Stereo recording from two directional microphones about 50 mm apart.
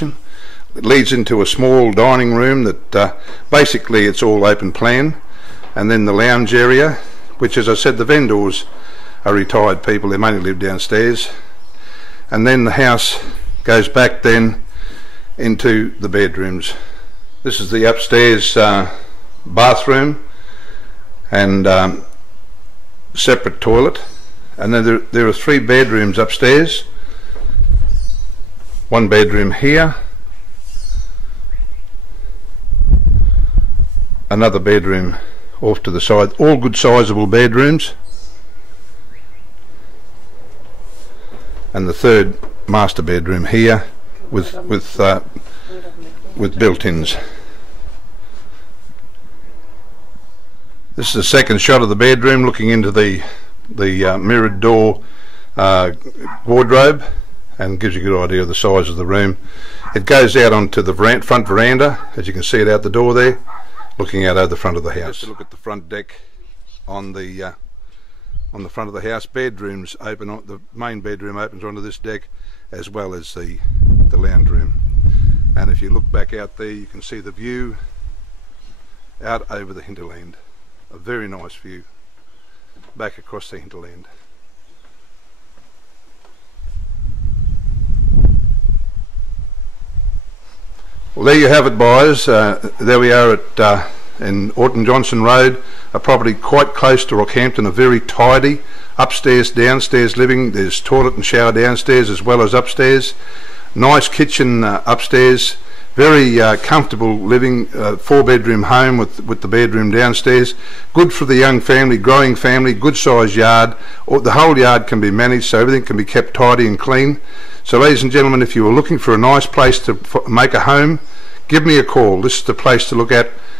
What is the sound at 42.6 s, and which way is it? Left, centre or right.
Speech, centre.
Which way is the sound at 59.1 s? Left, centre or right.
Centre.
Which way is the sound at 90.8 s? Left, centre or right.
Centre.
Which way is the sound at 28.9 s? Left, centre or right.
Centre.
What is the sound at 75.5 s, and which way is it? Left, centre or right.
Speech, centre.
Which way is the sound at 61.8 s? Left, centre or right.
Centre.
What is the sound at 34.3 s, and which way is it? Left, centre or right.
A man's voice, left.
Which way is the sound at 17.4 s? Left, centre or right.
Left.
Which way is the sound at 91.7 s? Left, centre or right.
Centre.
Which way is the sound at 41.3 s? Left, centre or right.
Centre.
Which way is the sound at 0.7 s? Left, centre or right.
Centre.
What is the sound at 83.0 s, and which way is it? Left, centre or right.
A man's voice, centre.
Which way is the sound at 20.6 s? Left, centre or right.
Centre.